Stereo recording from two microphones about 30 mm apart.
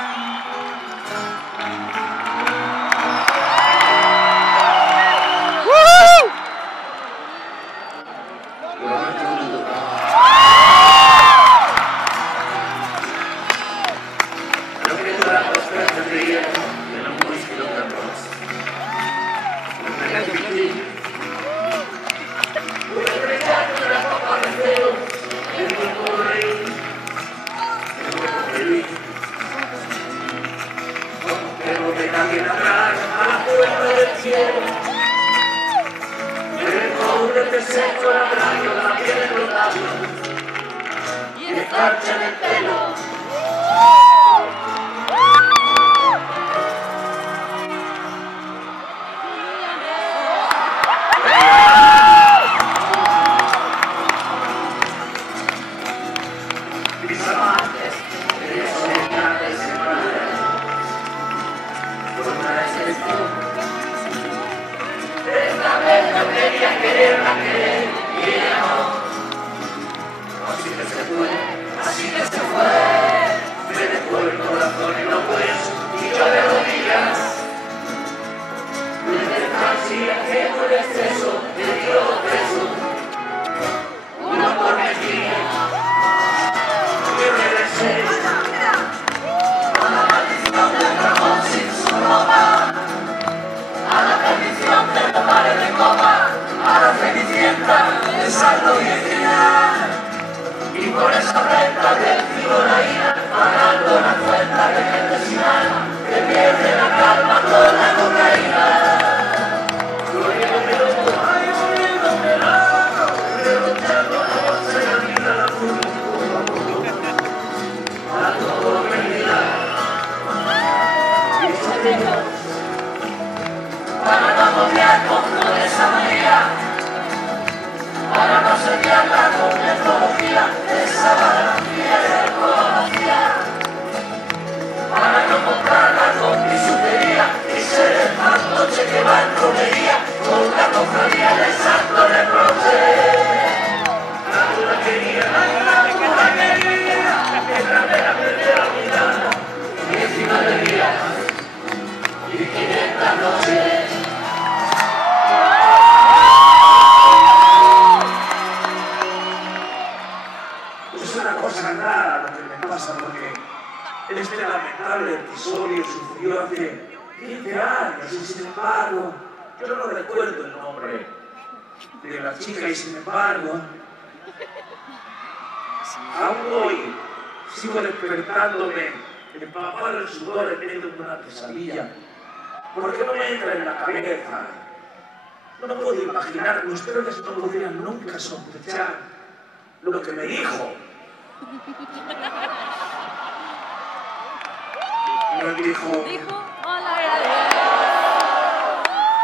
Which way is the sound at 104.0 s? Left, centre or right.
Centre.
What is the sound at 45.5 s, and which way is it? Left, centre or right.
Music, left.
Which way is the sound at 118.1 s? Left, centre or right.
Centre.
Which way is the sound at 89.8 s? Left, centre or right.
Centre.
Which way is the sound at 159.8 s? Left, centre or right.
Centre.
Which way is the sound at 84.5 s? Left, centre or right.
Centre.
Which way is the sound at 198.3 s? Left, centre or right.
Centre.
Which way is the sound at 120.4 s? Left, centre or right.
Left.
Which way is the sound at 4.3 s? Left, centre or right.
Centre.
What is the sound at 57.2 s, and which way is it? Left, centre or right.
Music, centre.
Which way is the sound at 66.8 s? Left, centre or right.
Centre.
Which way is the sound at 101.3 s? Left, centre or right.
Centre.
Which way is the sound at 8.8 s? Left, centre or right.
Right.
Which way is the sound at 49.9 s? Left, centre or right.
Right.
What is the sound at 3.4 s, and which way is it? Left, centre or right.
Music, left.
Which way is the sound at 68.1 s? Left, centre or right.
Centre.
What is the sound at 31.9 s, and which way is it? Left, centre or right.
Music, centre.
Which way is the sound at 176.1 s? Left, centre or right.
Centre.